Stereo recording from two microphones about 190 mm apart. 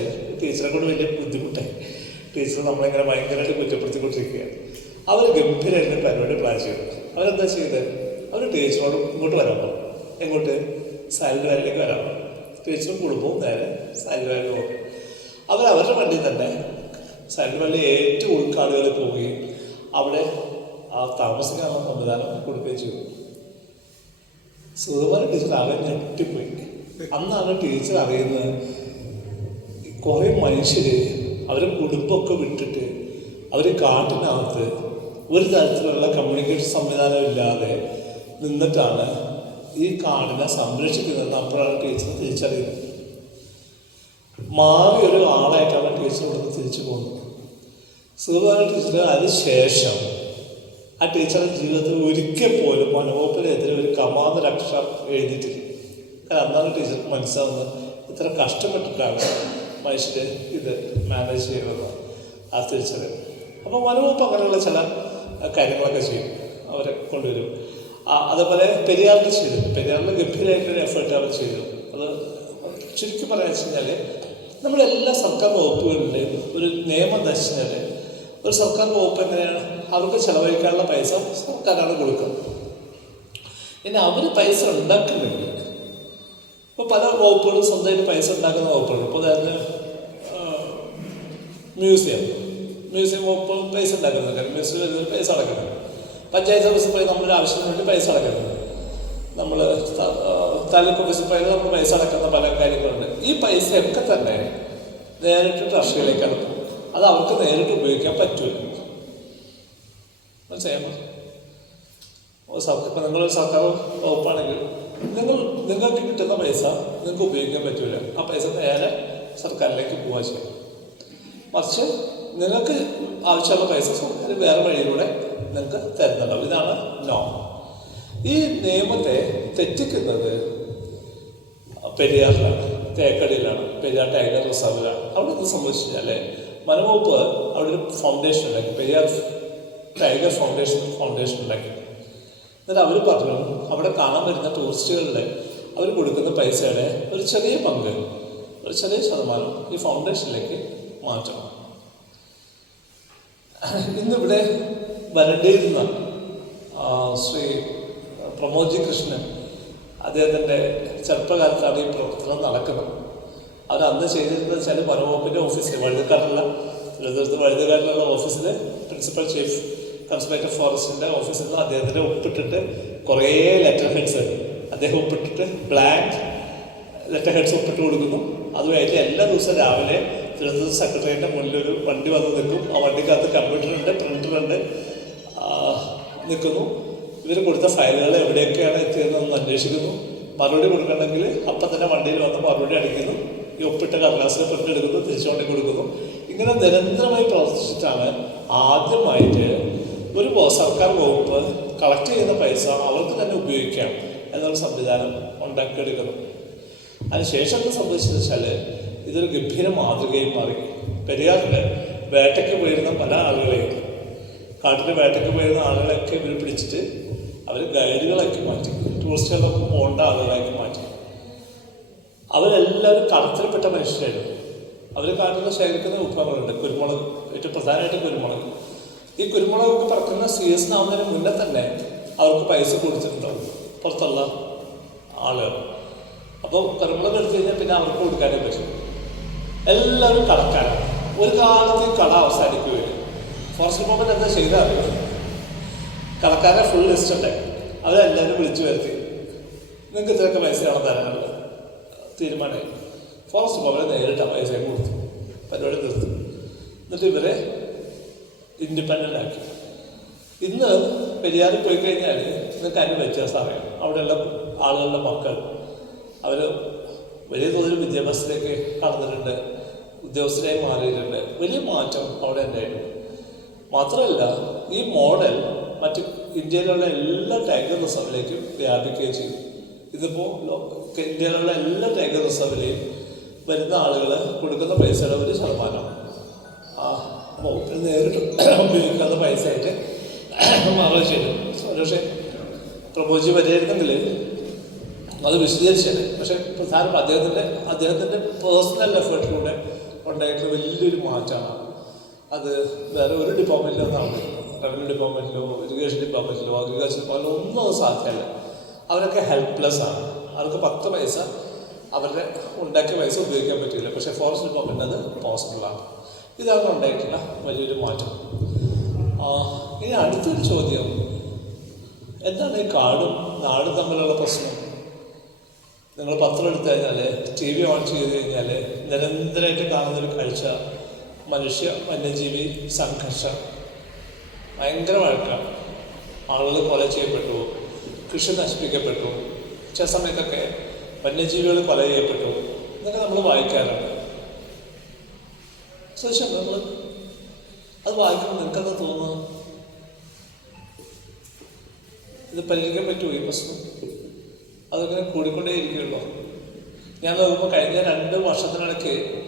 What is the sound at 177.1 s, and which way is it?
A man's voice, 55° right (ahead or behind).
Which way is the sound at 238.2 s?
55° right (ahead or behind).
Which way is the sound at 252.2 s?
55° right (ahead or behind).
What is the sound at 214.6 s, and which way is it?
A man's voice, 60° right (ahead or behind).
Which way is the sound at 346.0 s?
60° right (ahead or behind).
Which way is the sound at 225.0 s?
55° right (ahead or behind).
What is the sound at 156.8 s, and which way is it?
Mantra, 55° right (ahead or behind).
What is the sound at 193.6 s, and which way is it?
A man's voice, 60° right (ahead or behind).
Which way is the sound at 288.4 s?
55° right (ahead or behind).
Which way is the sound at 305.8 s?
60° right (ahead or behind).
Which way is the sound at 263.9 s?
55° right (ahead or behind).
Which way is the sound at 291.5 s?
60° right (ahead or behind).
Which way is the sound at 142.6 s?
55° right (ahead or behind).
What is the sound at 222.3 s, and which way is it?
A man's voice, 55° right (ahead or behind).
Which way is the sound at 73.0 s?
60° right (ahead or behind).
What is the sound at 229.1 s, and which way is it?
A man's voice, 60° right (ahead or behind).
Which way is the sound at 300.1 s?
60° right (ahead or behind).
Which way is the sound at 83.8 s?
55° right (ahead or behind).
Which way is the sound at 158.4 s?
55° right (ahead or behind).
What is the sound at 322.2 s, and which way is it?
A man's voice, 60° right (ahead or behind).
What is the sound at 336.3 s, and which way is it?
A man's voice, 55° right (ahead or behind).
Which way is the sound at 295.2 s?
60° right (ahead or behind).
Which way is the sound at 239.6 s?
55° right (ahead or behind).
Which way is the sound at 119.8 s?
55° right (ahead or behind).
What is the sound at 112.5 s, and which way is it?
A man's voice, 55° right (ahead or behind).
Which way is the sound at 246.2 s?
55° right (ahead or behind).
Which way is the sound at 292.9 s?
60° right (ahead or behind).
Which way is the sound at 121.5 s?
60° right (ahead or behind).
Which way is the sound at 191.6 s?
55° right (ahead or behind).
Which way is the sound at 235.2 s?
55° right (ahead or behind).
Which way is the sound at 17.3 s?
55° right (ahead or behind).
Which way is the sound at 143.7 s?
60° right (ahead or behind).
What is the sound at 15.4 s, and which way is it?
A man's voice, 60° right (ahead or behind).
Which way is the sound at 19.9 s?
60° right (ahead or behind).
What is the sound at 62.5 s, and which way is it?
A man's voice, 55° right (ahead or behind).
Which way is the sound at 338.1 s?
55° right (ahead or behind).